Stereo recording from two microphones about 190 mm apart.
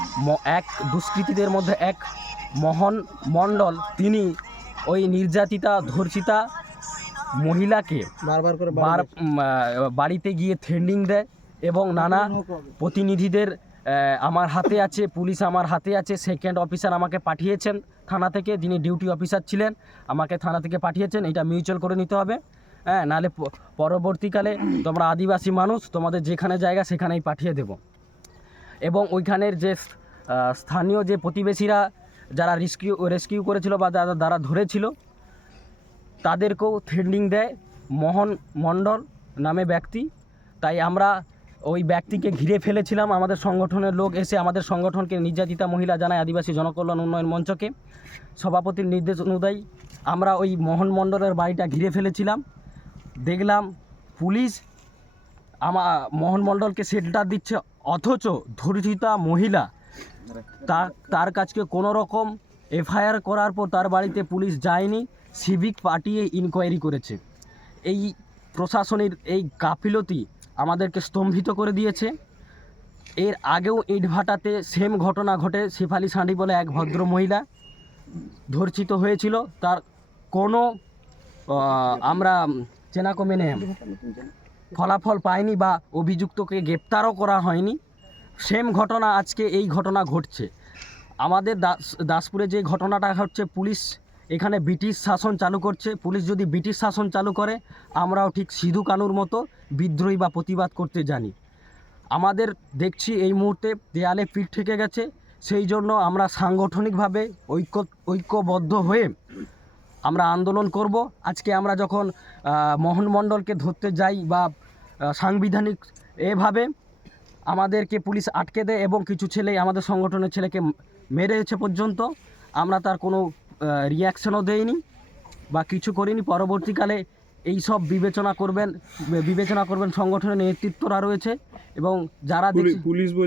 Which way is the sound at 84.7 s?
Centre (ahead or behind).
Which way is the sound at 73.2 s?
5° left (ahead or behind).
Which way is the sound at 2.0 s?
15° right (ahead or behind).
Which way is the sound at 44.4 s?
5° left (ahead or behind).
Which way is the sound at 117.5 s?
5° right (ahead or behind).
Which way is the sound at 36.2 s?
5° left (ahead or behind).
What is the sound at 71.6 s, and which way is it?
Speech, 25° left (ahead or behind).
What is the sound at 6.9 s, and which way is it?
Music, 15° right (ahead or behind).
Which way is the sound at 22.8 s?
Centre (ahead or behind).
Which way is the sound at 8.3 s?
60° left (ahead or behind).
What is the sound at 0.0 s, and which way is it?
Music, 15° right (ahead or behind).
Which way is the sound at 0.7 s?
15° right (ahead or behind).